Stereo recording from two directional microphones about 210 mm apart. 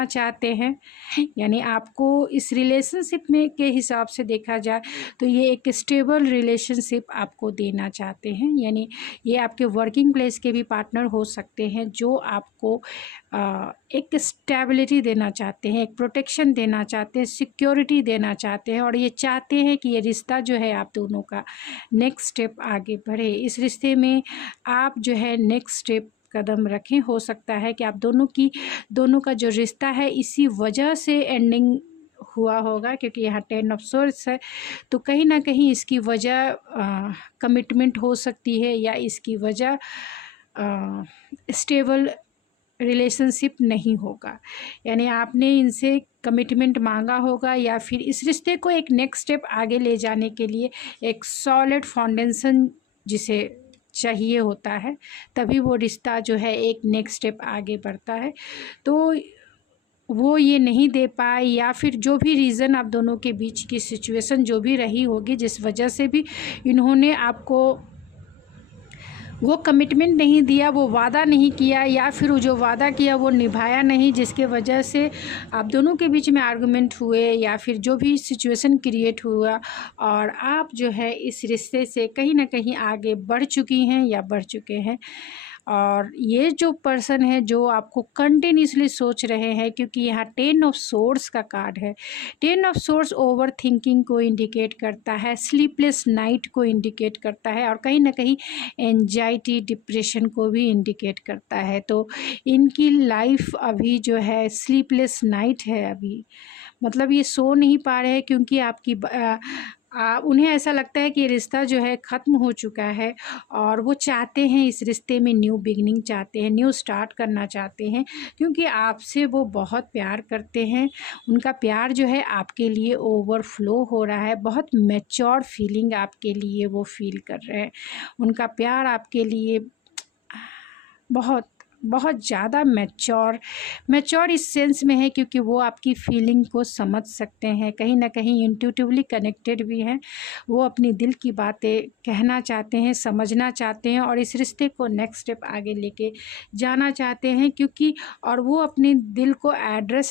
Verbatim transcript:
चाहते हैं, यानी आपको इस रिलेशनशिप में के हिसाब से देखा जाए तो ये एक स्टेबल रिलेशनशिप आपको देना चाहते हैं। यानी ये आपके वर्किंग प्लेस के भी पार्टनर हो सकते हैं जो आपको आ, एक स्टेबिलिटी देना चाहते हैं, एक प्रोटेक्शन देना चाहते हैं, सिक्योरिटी देना चाहते हैं और ये चाहते हैं कि ये रिश्ता जो है आप दोनों का नेक्स्ट स्टेप आगे बढ़े। इस रिश्ते में आप जो है नेक्स्ट स्टेप कदम रखें। हो सकता है कि आप दोनों की दोनों का जो रिश्ता है इसी वजह से एंडिंग हुआ होगा, क्योंकि यहाँ टेन ऑफ सोर्ड्स है, तो कहीं ना कहीं इसकी वजह कमिटमेंट हो सकती है या इसकी वजह स्टेबल रिलेशनशिप नहीं होगा। यानी आपने इनसे कमिटमेंट मांगा होगा या फिर इस रिश्ते को एक नेक्स्ट स्टेप आगे ले जाने के लिए एक सॉलिड फाउंडेशन जिसे चाहिए होता है, तभी वो रिश्ता जो है एक नेक्स्ट स्टेप आगे बढ़ता है। तो वो ये नहीं दे पाए या फिर जो भी रीज़न आप दोनों के बीच की सिचुएशन जो भी रही होगी, जिस वजह से भी इन्होंने आपको वो कमिटमेंट नहीं दिया, वो वादा नहीं किया या फिर वो जो वादा किया वो निभाया नहीं, जिसके वजह से आप दोनों के बीच में आर्गुमेंट हुए या फिर जो भी सिचुएशन क्रिएट हुआ और आप जो है इस रिश्ते से कहीं ना कहीं आगे बढ़ चुकी हैं या बढ़ चुके हैं। और ये जो पर्सन है जो आपको कंटिन्यूसली सोच रहे हैं, क्योंकि यहाँ टेन ऑफ सोर्ड्स का कार्ड है। Ten of swords over thinking को इंडिकेट करता है, स्लीपलेस नाइट को इंडिकेट करता है और कहीं ना कहीं एंजाइटी डिप्रेशन को भी इंडिकेट करता है। तो इनकी लाइफ अभी जो है स्लीपलेस नाइट है, अभी मतलब ये सो नहीं पा रहे हैं क्योंकि आपकी आ, आ, उन्हें ऐसा लगता है कि ये रिश्ता जो है ख़त्म हो चुका है और वो चाहते हैं इस रिश्ते में न्यू बिगनिंग चाहते हैं, न्यू स्टार्ट करना चाहते हैं, क्योंकि आपसे वो बहुत प्यार करते हैं। उनका प्यार जो है आपके लिए ओवरफ्लो हो रहा है, बहुत मैच्योर फीलिंग आपके लिए वो फील कर रहे हैं। उनका प्यार आपके लिए बहुत बहुत ज़्यादा मैच्योर मैच्योर इस सेंस में है क्योंकि वो आपकी फीलिंग को समझ सकते हैं, कहीं ना कहीं इंट्यूटिवली कनेक्टेड भी हैं। वो अपनी दिल की बातें कहना चाहते हैं, समझना चाहते हैं और इस रिश्ते को नेक्स्ट स्टेप आगे लेके जाना चाहते हैं, क्योंकि और वो अपने दिल को एड्रेस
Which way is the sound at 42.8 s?
50° left (ahead or behind).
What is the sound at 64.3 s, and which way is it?
A woman's voice, 50° left (ahead or behind).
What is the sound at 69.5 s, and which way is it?
A woman's voice, 45° left (ahead or behind).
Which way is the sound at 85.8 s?
50° left (ahead or behind).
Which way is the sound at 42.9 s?
50° left (ahead or behind).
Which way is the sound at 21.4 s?
50° left (ahead or behind).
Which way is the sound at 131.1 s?
50° left (ahead or behind).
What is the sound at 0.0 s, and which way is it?
A woman's voice, 50° left (ahead or behind).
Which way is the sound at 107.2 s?
50° left (ahead or behind).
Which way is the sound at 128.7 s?
50° left (ahead or behind).